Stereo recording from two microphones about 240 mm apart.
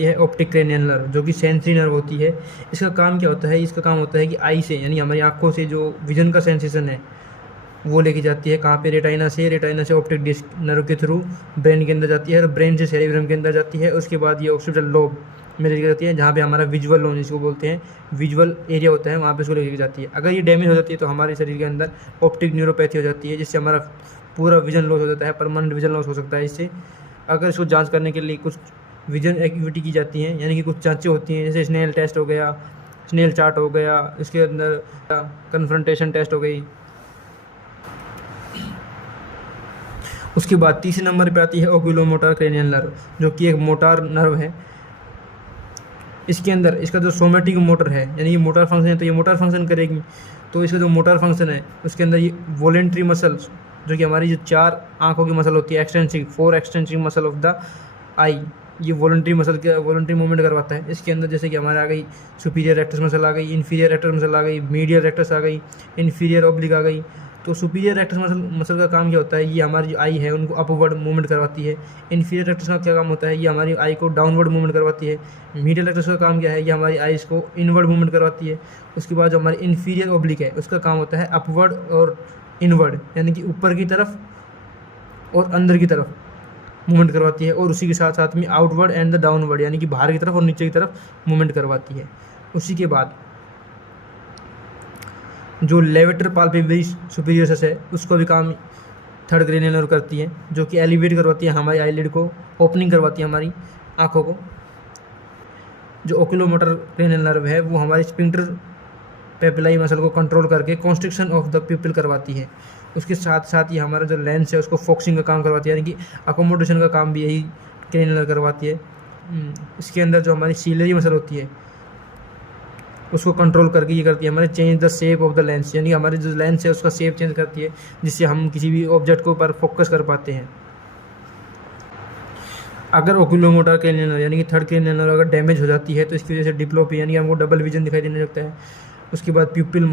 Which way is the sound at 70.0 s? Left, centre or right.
Right.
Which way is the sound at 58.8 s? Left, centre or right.
Right.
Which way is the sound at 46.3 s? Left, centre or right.
Right.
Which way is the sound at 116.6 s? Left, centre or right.
Right.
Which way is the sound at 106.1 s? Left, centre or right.
Right.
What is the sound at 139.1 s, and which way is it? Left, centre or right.
Speech, right.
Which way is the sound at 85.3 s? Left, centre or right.
Right.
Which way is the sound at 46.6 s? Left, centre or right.
Right.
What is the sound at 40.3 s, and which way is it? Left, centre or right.
A man's voice, right.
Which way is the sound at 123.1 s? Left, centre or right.
Right.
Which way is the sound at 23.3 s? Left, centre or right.
Right.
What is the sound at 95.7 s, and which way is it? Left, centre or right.
A man's voice, right.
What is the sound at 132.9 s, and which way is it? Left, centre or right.
Speech, right.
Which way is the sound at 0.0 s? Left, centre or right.
Right.